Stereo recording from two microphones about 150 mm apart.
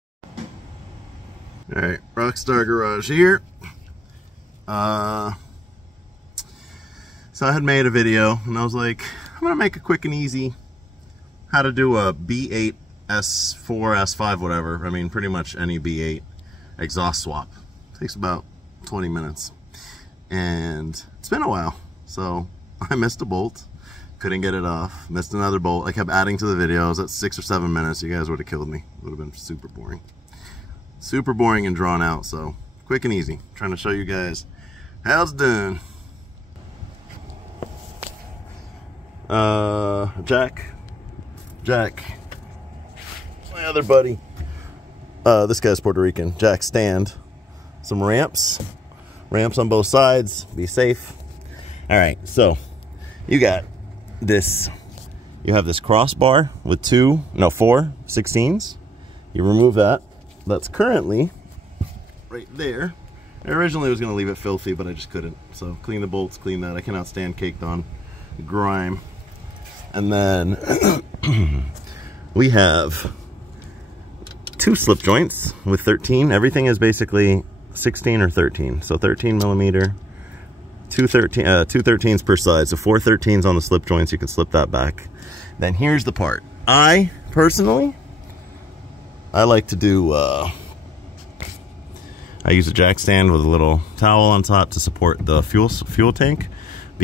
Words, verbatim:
Alright, Rockstar Garage here. Uh, so I had made a video and I was like, I'm gonna make a quick and easy how to do a B eight, S four, S five, whatever. I mean, pretty much any B eight exhaust swap. It takes about twenty minutes. And it's been a while, so I missed a bolt. Couldn't get it off. Missed another bolt. I kept adding to the video. I was at six or seven minutes. You guys would have killed me. It would have been super boring. Super boring and drawn out, so quick and easy. I'm trying to show you guys how it's done. Uh, Jack. Jack. My other buddy. Uh, this guy's Puerto Rican. Jack stand. Some ramps. Ramps on both sides. Be safe. Alright, so you got this. You have this crossbar with two, no, four sixteens. You remove that. That's currently right there. I originally was going to leave it filthy, but I just couldn't. So clean the bolts, clean that. I cannot stand caked on grime. And then we have two slip joints with thirteen. Everything is basically sixteen or thirteen. So thirteen millimeter, two thirteen, uh, two thirteens per side. So four thirteens on the slip joints. You can slip that back. Then here's the part. I personally, I like to do, uh, I use a jack stand with a little towel on top to support the fuel fuel tank.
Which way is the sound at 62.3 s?
5° right (ahead or behind).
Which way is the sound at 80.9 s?
10° right (ahead or behind).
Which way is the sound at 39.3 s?
5° right (ahead or behind).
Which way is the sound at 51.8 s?
60° left (ahead or behind).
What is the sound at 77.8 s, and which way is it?
Speech, 15° right (ahead or behind).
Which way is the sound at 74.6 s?
15° right (ahead or behind).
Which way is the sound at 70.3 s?
15° right (ahead or behind).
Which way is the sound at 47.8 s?
20° right (ahead or behind).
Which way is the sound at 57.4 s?
15° right (ahead or behind).